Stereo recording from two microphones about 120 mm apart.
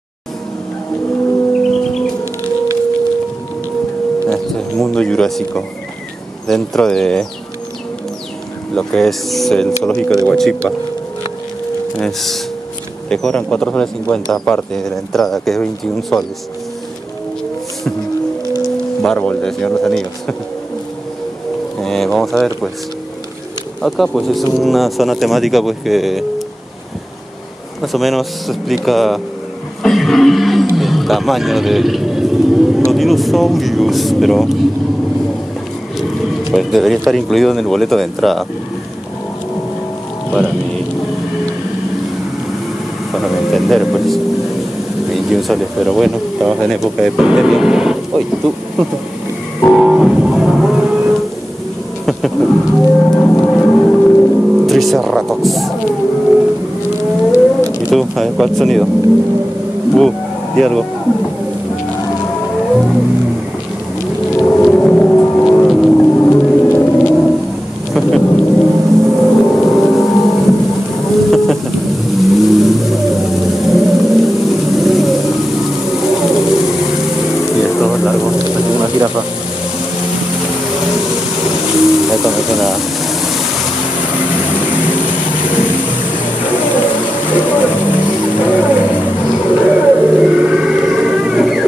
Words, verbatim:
Este es el mundo jurásico dentro de lo que es el zoológico de Huachipa. Es, te cobran cuatro soles cincuenta aparte de la entrada, que es veintiún soles. Bárbol del Señor de los Anillos. eh, vamos a ver, pues acá pues es una zona temática pues que más o menos explica el tamaño de los dinosaurios, pero pues debería estar incluido en el boleto de entrada para mi para mi entender, pues veintiún soles, pero bueno, estamos en época de pandemia. ¡Uy, tú! Triceratops. ¿Y tú? A ver, ¿cuál sonido? Uh, di algo. Y esto es largo, es como una jirafa. Esto me suena.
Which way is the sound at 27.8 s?
Centre (ahead or behind).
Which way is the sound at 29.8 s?
Centre (ahead or behind).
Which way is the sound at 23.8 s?
Centre (ahead or behind).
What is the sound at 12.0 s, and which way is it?
Speech, centre (ahead or behind).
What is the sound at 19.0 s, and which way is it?
Speech, 10° left (ahead or behind).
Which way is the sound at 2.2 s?
25° right (ahead or behind).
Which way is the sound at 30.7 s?
Centre (ahead or behind).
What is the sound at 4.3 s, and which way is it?
Speech, 5° left (ahead or behind).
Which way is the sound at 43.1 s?
Centre (ahead or behind).